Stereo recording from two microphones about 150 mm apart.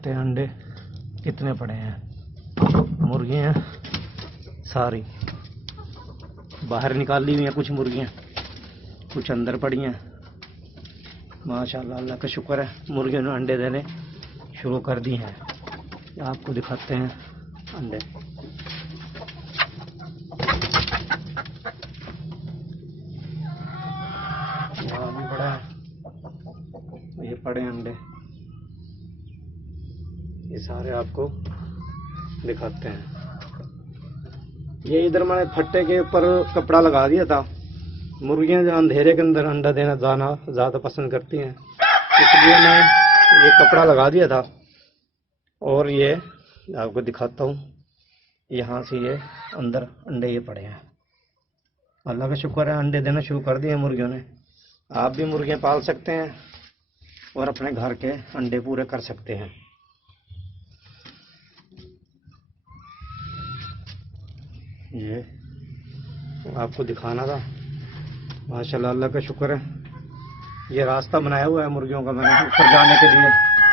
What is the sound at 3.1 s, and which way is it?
Speech, 20° right (ahead or behind).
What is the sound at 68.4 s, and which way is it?
Speech, centre (ahead or behind).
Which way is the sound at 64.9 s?
20° right (ahead or behind).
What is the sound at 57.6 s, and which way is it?
Speech, 20° right (ahead or behind).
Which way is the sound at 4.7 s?
15° right (ahead or behind).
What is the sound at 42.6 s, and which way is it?
Speech, centre (ahead or behind).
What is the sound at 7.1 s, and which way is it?
Speech, centre (ahead or behind).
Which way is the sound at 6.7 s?
20° right (ahead or behind).